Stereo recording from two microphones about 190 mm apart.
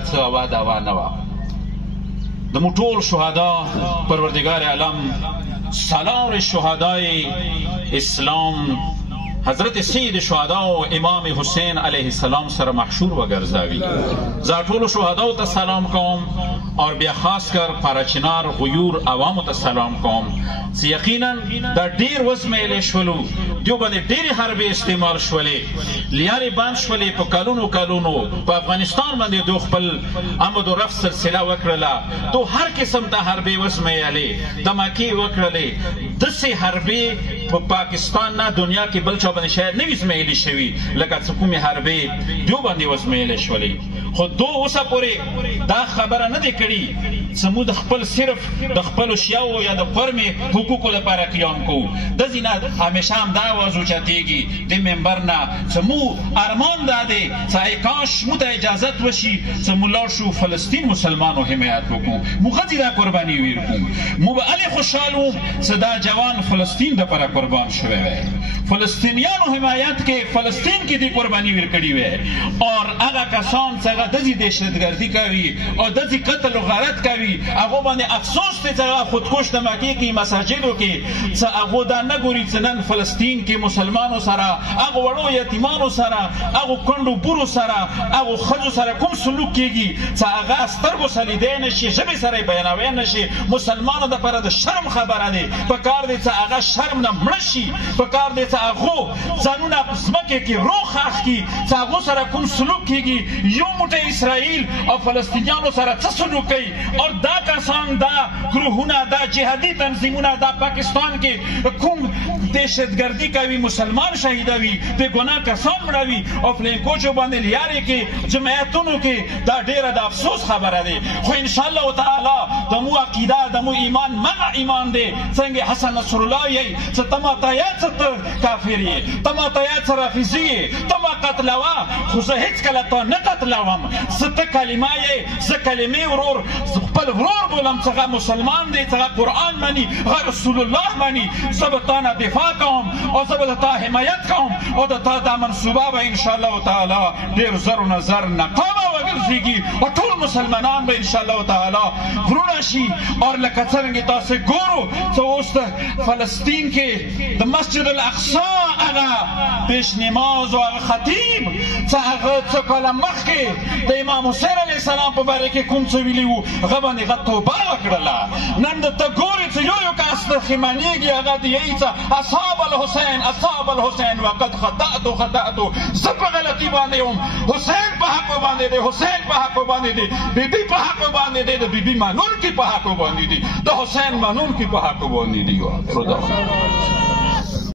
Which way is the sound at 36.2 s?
35° right (ahead or behind).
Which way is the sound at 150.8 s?
40° right (ahead or behind).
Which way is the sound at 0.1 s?
45° right (ahead or behind).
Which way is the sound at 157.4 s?
40° right (ahead or behind).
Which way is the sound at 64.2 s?
50° right (ahead or behind).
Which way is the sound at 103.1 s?
55° right (ahead or behind).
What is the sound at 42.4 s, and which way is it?
A man's voice, 50° right (ahead or behind).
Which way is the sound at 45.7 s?
40° right (ahead or behind).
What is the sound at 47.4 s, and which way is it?
A man's voice, 40° right (ahead or behind).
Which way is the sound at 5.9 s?
55° right (ahead or behind).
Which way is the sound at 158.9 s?
65° right (ahead or behind).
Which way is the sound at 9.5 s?
35° right (ahead or behind).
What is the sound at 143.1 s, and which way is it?
A man's voice, 40° right (ahead or behind).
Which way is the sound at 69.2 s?
45° right (ahead or behind).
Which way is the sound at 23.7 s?
30° right (ahead or behind).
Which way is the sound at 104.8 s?
45° right (ahead or behind).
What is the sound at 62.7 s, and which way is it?
A man's voice, 45° right (ahead or behind).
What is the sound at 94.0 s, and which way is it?
A man's voice, 35° right (ahead or behind).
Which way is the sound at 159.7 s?
40° right (ahead or behind).